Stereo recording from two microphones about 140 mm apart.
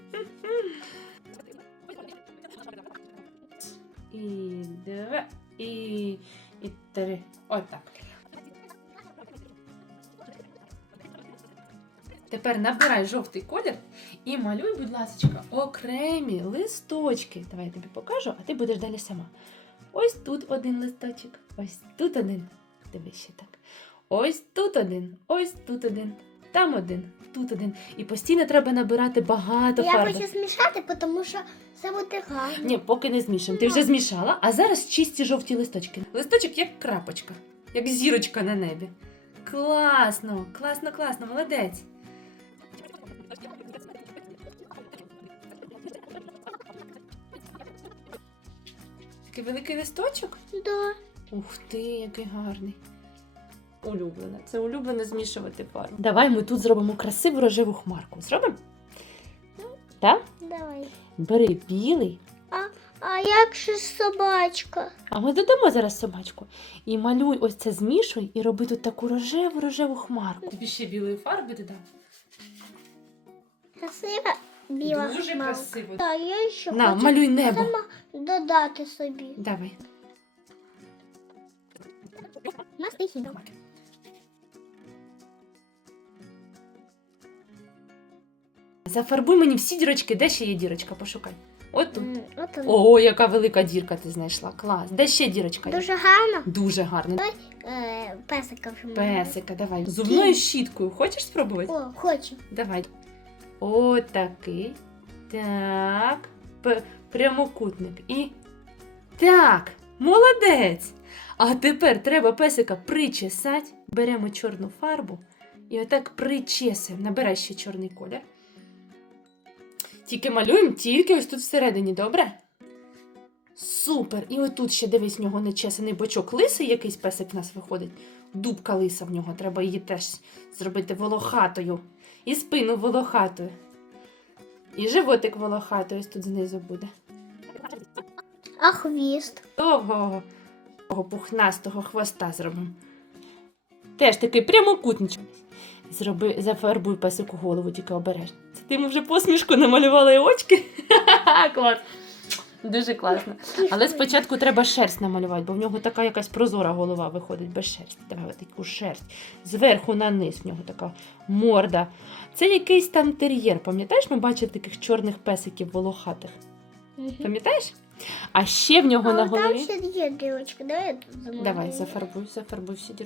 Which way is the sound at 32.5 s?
60° left (ahead or behind).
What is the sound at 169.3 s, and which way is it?
Speech, 15° left (ahead or behind).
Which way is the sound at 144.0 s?
50° left (ahead or behind).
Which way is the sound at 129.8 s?
75° left (ahead or behind).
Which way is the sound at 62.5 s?
Centre (ahead or behind).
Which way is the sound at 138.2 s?
30° left (ahead or behind).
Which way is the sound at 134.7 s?
65° left (ahead or behind).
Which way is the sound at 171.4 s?
55° left (ahead or behind).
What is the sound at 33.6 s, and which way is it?
A woman's voice, 65° left (ahead or behind).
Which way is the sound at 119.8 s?
70° left (ahead or behind).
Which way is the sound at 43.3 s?
70° left (ahead or behind).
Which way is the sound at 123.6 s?
75° left (ahead or behind).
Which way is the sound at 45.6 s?
65° left (ahead or behind).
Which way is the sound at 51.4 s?
75° left (ahead or behind).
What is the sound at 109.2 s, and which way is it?
Speech, 70° left (ahead or behind).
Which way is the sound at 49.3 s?
90° left.